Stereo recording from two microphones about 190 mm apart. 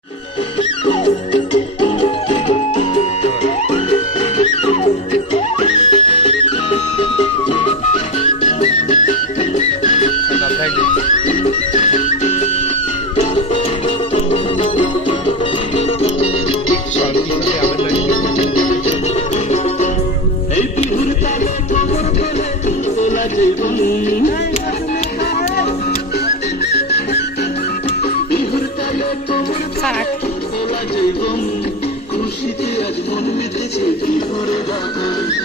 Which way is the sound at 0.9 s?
30° left (ahead or behind).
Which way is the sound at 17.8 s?
35° left (ahead or behind).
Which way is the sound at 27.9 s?
35° left (ahead or behind).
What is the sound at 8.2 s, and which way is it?
Music, 40° left (ahead or behind).